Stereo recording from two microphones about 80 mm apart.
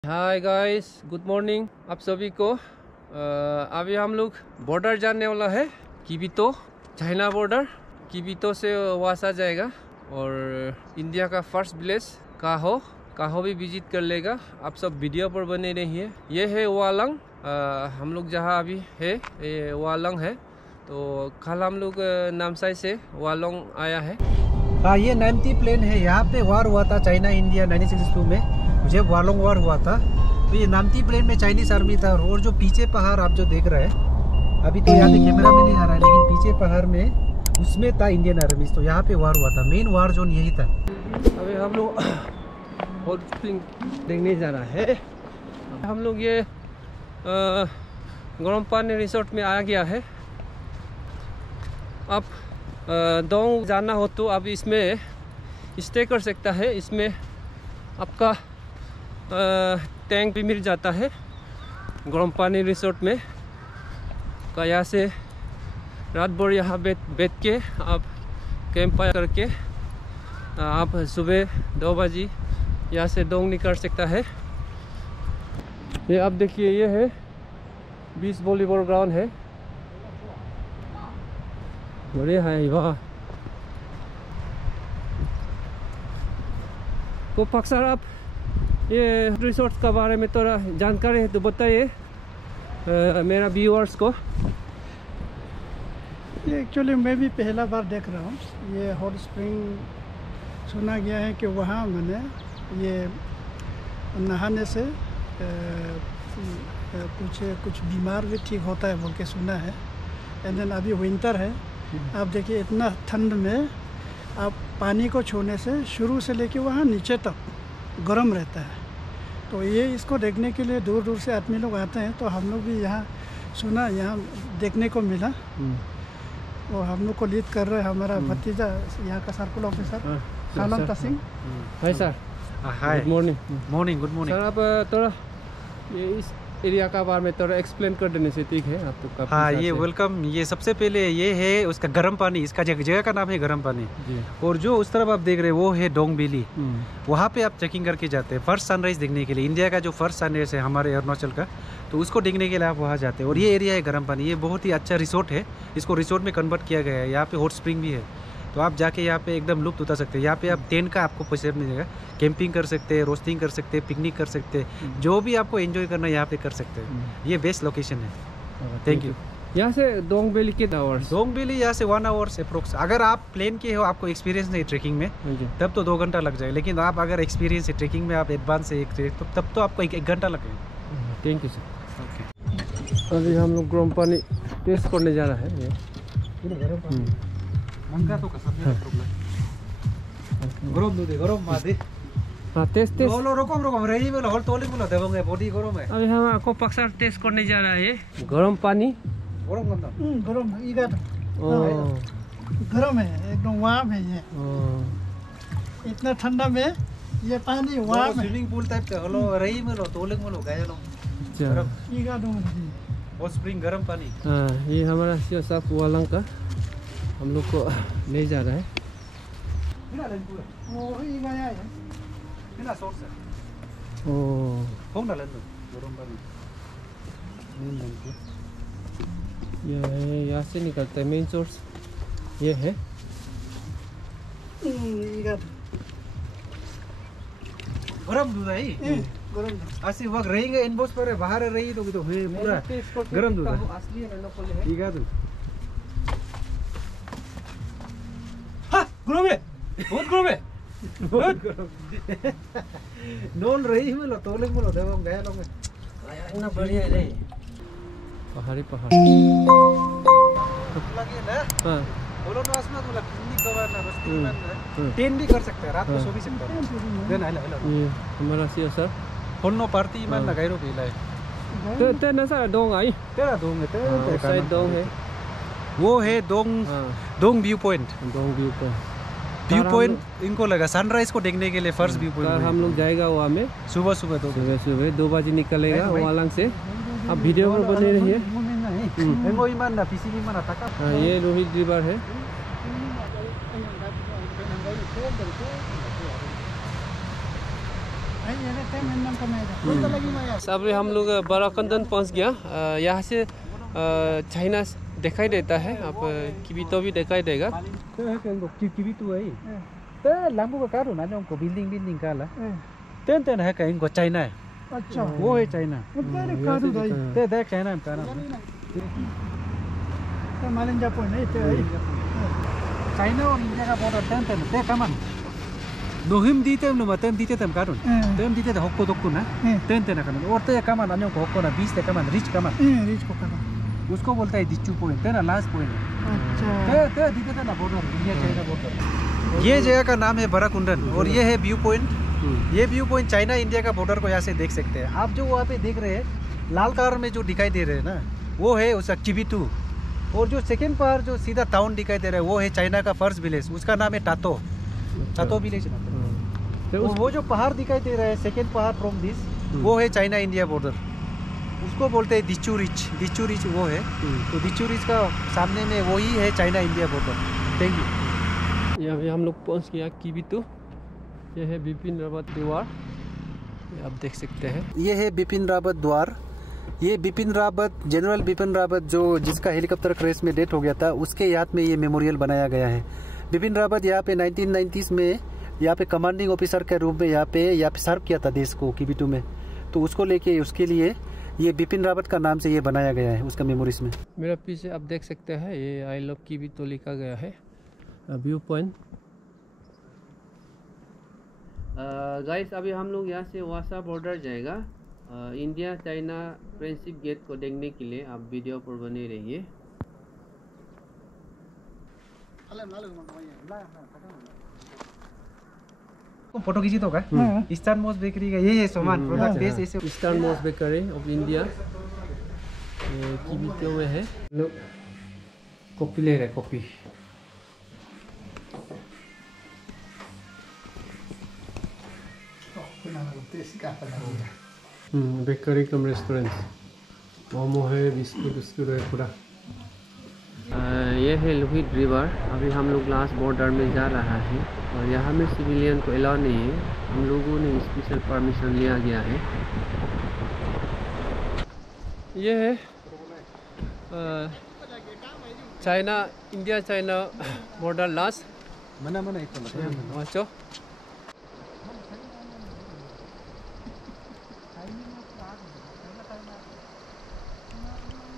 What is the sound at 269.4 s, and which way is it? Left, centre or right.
Speech, centre.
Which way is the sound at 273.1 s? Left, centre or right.
Centre.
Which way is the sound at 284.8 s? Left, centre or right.
Left.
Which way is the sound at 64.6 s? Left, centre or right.
Centre.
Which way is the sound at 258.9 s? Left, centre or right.
Centre.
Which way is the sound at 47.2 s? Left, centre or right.
Centre.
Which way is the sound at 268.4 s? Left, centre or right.
Left.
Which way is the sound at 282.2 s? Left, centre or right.
Left.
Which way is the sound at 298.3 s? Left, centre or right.
Centre.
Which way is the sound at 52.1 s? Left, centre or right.
Centre.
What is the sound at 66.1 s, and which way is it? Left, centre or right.
Speech, centre.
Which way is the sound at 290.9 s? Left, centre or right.
Left.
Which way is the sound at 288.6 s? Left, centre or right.
Centre.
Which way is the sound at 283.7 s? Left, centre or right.
Centre.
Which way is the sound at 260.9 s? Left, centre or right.
Centre.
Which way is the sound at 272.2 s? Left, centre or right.
Right.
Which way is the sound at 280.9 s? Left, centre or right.
Centre.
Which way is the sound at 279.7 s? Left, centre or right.
Centre.